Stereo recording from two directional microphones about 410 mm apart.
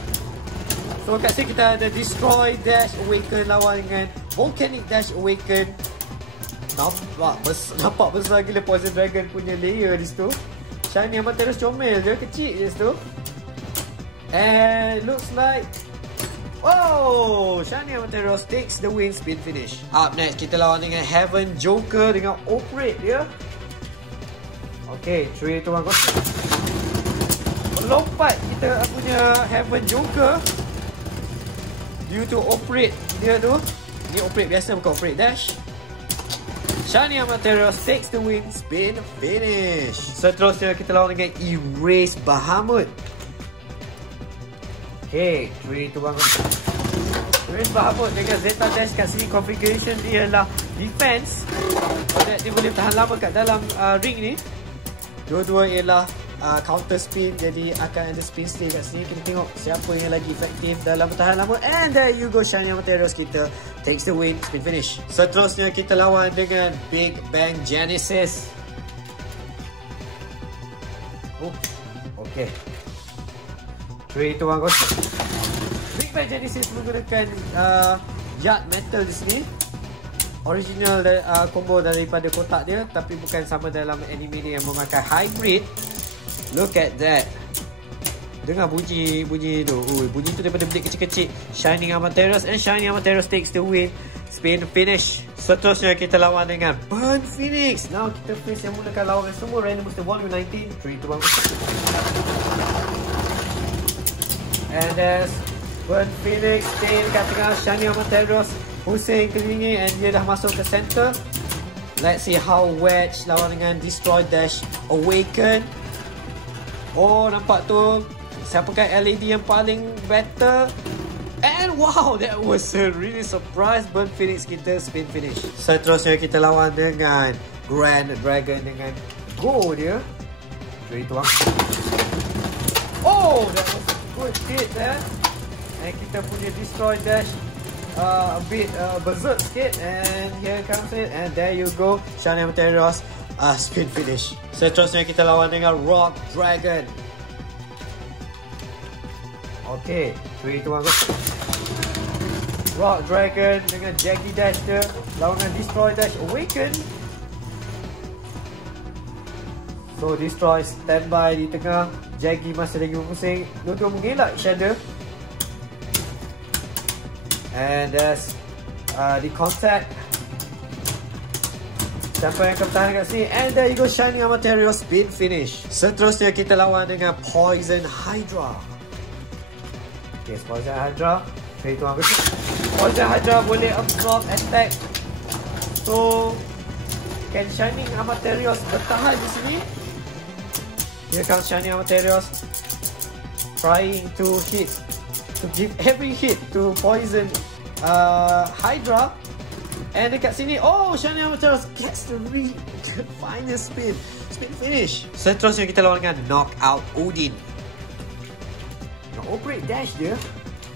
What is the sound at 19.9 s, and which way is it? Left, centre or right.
Speech, centre.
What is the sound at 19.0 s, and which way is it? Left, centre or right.
Speech, right.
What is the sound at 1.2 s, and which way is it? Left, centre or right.
Speech, centre.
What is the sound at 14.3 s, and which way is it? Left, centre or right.
Speech, centre.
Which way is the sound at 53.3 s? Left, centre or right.
Centre.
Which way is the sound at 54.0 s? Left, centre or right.
Right.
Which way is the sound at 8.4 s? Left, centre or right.
Centre.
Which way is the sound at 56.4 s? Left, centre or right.
Centre.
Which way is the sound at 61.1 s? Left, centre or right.
Centre.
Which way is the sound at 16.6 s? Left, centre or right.
Centre.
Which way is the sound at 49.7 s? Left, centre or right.
Centre.